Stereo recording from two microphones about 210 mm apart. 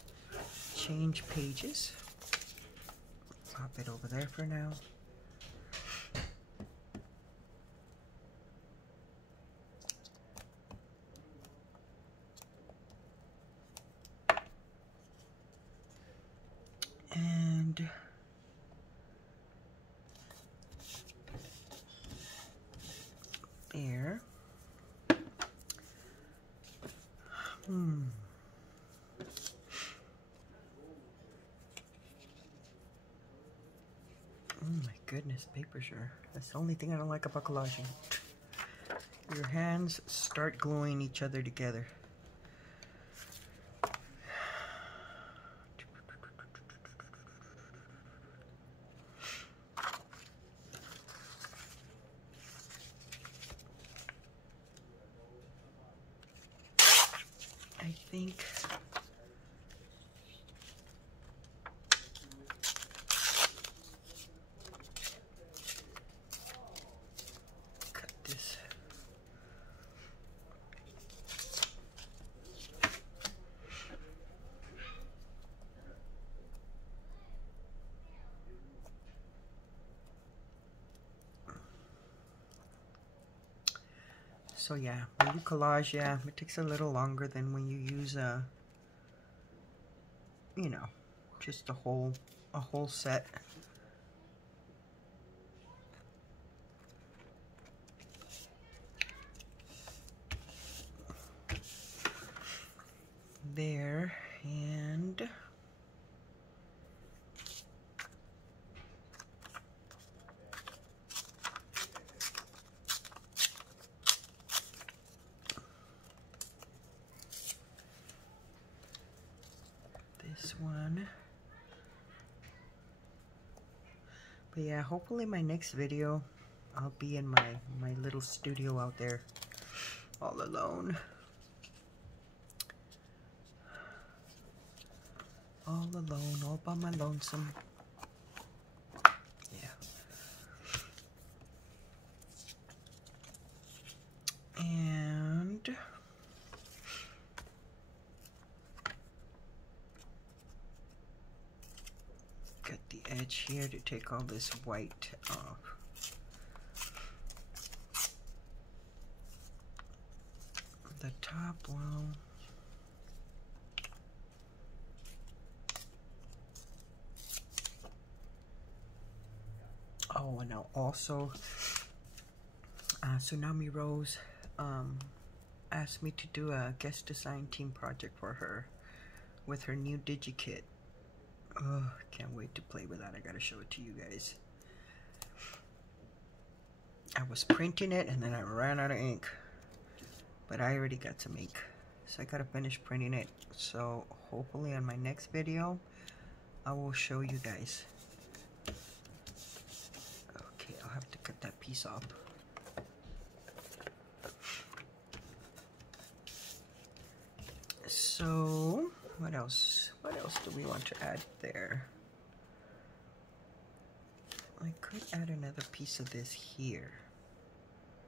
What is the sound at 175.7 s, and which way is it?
Speech, 5° left (ahead or behind).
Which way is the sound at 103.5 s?
Centre (ahead or behind).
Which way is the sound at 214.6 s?
10° right (ahead or behind).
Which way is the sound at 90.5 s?
5° left (ahead or behind).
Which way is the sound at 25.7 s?
10° right (ahead or behind).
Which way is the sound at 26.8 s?
25° right (ahead or behind).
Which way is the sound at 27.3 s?
Centre (ahead or behind).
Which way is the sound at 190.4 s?
Centre (ahead or behind).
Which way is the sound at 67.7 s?
10° left (ahead or behind).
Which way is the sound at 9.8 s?
20° left (ahead or behind).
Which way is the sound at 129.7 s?
5° left (ahead or behind).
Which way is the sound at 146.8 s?
5° left (ahead or behind).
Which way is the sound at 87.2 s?
Centre (ahead or behind).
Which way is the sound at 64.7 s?
10° left (ahead or behind).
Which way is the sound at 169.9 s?
25° left (ahead or behind).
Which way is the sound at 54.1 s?
15° left (ahead or behind).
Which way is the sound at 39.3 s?
Centre (ahead or behind).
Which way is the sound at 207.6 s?
5° left (ahead or behind).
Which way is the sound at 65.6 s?
10° left (ahead or behind).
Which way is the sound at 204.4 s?
Centre (ahead or behind).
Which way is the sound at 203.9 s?
10° right (ahead or behind).